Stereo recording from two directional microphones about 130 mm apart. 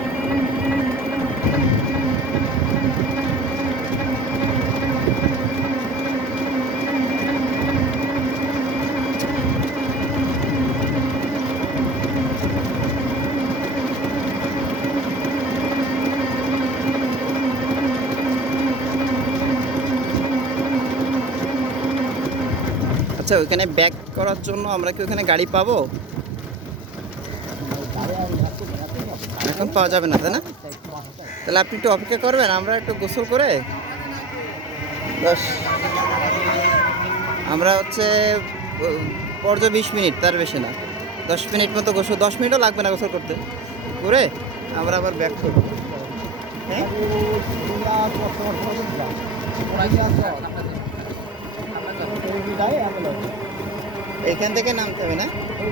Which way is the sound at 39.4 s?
55° right (ahead or behind).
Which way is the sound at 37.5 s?
45° right (ahead or behind).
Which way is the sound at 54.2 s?
70° right (ahead or behind).